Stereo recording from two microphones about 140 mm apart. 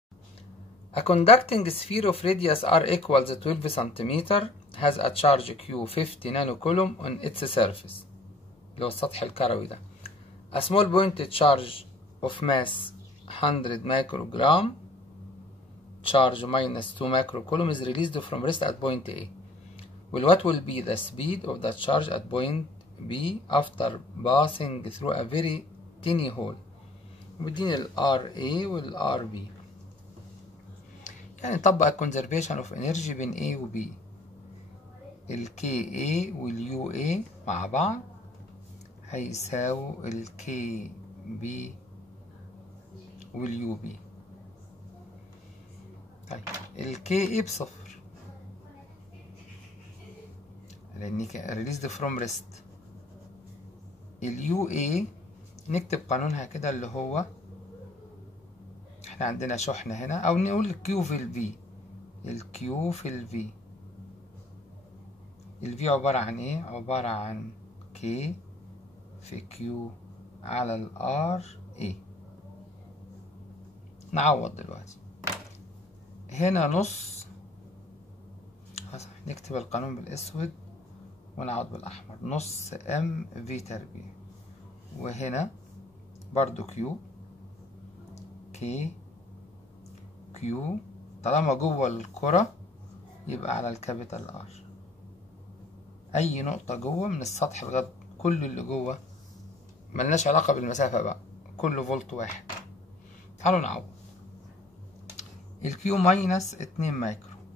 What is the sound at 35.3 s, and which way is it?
Speech, 55° left (ahead or behind).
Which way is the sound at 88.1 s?
50° left (ahead or behind).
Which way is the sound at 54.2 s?
55° left (ahead or behind).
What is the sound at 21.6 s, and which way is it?
Speech, 40° left (ahead or behind).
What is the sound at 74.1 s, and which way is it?
Speech, 55° left (ahead or behind).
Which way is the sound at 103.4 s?
55° left (ahead or behind).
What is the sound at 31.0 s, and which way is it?
Speech, 60° left (ahead or behind).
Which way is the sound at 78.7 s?
50° left (ahead or behind).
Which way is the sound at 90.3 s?
50° left (ahead or behind).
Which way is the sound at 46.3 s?
55° left (ahead or behind).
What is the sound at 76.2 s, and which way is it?
Speech, 55° left (ahead or behind).